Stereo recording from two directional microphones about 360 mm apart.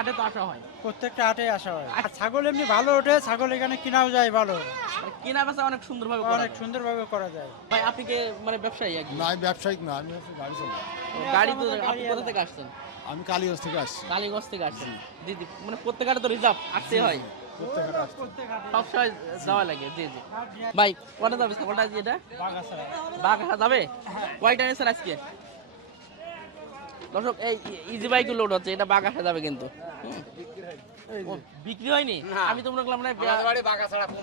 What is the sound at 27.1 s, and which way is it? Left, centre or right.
Speech, centre.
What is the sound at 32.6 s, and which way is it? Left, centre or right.
Speech, right.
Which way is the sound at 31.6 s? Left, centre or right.
Right.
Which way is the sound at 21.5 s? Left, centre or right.
Right.